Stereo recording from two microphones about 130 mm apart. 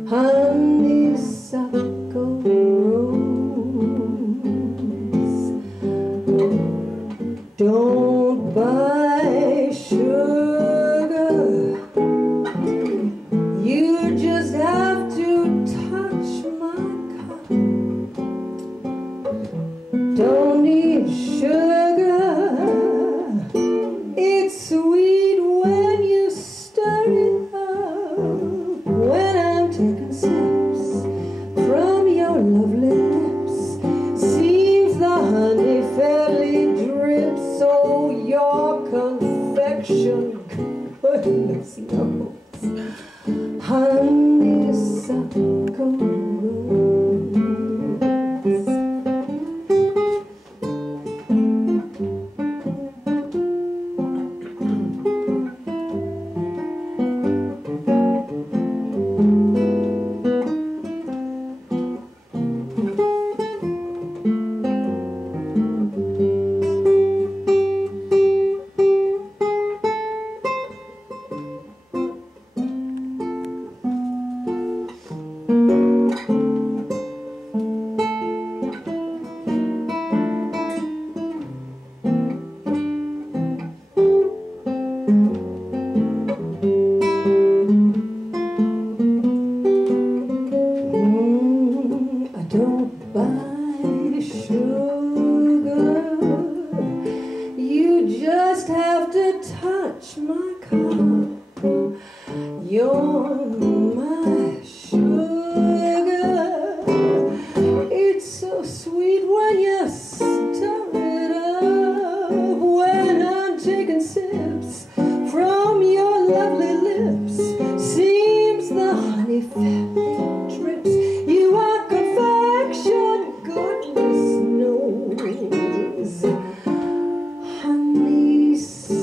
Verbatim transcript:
honeysuckle rose. Don't buy sugar, you just have to touch my cup. Don't need sugar, it's sweet when you stir it up. When I'm taking sips from your lovely lips, seems the honey fairly drips. Oh, your confection, goodness knows, honeysuckle rose. Don't buy sugar, you just have to touch my cup. You're my sugar, it's so sweet when you stir it up. When I'm taking sips from your lovely lips, seems the honey fairly drips. You are goodness knows, honey.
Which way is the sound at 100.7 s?
Centre (ahead or behind).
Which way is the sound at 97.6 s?
Centre (ahead or behind).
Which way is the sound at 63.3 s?
Centre (ahead or behind).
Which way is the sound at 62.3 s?
Centre (ahead or behind).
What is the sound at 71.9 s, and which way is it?
Music, centre (ahead or behind).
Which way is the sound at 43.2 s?
Centre (ahead or behind).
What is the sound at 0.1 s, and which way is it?
Music, centre (ahead or behind).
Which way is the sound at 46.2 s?
15° right (ahead or behind).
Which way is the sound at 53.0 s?
Centre (ahead or behind).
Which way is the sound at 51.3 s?
Centre (ahead or behind).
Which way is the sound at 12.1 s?
15° right (ahead or behind).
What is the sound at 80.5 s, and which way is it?
Music, centre (ahead or behind).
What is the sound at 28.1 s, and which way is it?
Music, 20° right (ahead or behind).